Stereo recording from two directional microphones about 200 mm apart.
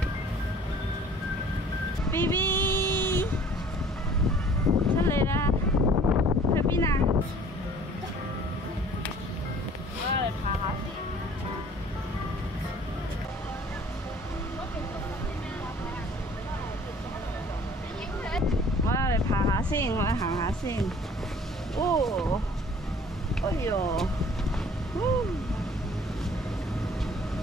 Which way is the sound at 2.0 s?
10° left (ahead or behind).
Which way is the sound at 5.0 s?
10° left (ahead or behind).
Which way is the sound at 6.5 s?
15° left (ahead or behind).